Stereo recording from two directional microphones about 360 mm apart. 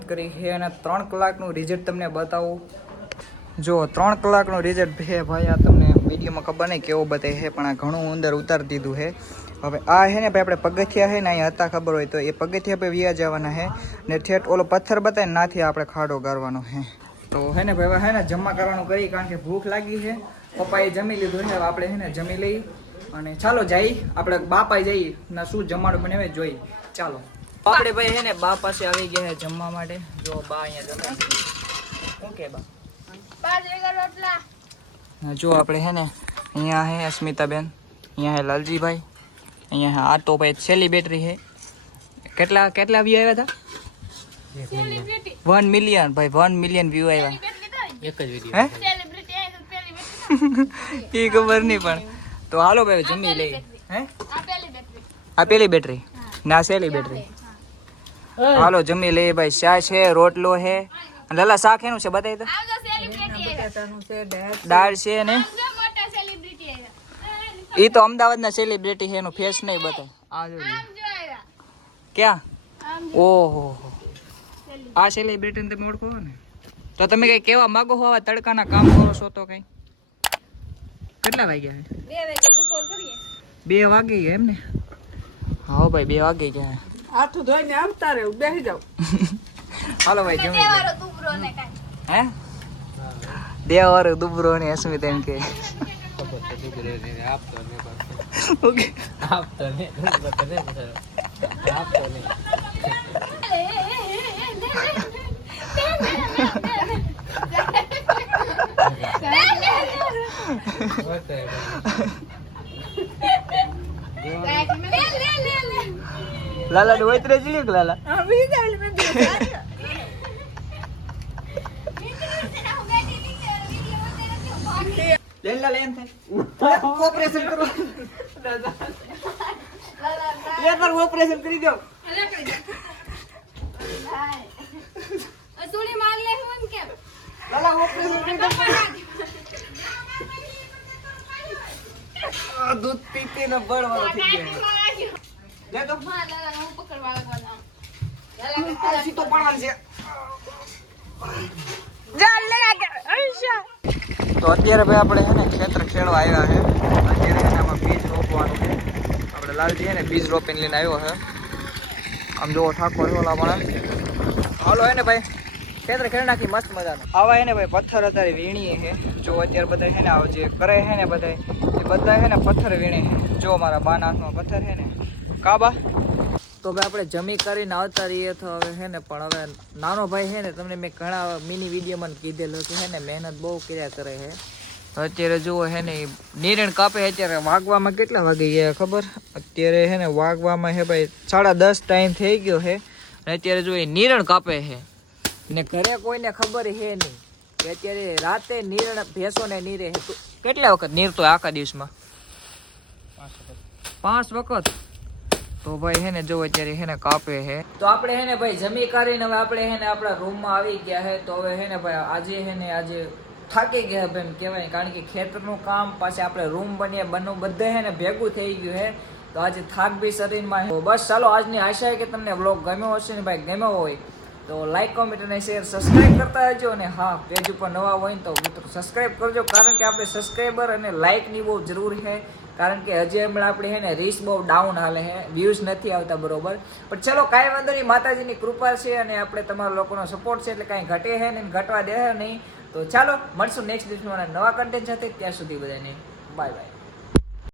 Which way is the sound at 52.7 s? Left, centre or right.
Left.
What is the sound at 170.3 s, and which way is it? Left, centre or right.
Speech, centre.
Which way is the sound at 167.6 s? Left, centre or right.
Centre.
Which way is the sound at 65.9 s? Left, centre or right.
Left.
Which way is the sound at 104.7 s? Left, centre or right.
Centre.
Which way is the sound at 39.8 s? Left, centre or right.
Left.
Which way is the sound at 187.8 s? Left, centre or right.
Left.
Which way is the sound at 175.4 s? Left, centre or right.
Centre.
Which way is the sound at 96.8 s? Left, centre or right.
Left.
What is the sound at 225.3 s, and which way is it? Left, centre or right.
Speech, centre.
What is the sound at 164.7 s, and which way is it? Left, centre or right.
Speech, centre.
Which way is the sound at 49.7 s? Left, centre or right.
Centre.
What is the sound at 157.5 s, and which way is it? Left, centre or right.
Vehicle, centre.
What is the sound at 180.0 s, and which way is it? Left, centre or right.
Speech, centre.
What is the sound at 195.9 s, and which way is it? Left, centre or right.
Speech, centre.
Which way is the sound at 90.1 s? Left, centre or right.
Centre.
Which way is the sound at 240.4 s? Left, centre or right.
Centre.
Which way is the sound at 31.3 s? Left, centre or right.
Centre.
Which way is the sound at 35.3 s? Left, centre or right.
Centre.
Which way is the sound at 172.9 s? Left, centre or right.
Centre.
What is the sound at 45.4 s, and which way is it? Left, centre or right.
Speech, left.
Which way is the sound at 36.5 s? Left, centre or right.
Centre.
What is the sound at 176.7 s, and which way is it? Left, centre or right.
Speech, centre.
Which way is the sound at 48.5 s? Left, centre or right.
Centre.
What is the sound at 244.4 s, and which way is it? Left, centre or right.
Speech, centre.